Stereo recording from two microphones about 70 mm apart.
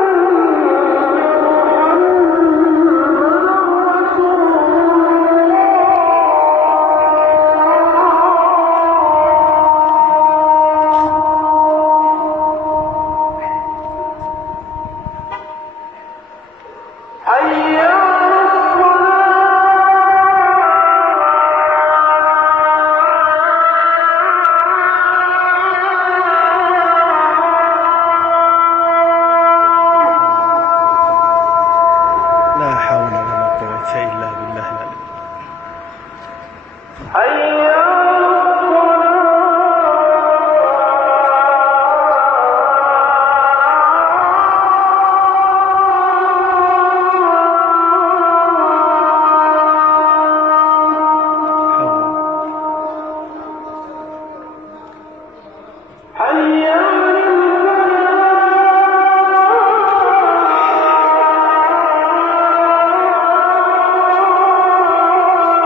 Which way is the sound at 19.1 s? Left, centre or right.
Centre.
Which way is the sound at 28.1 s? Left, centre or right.
Centre.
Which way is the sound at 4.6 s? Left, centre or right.
Right.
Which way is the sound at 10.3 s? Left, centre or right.
Centre.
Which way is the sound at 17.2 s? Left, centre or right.
Centre.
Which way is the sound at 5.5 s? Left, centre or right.
Right.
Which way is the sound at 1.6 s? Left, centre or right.
Right.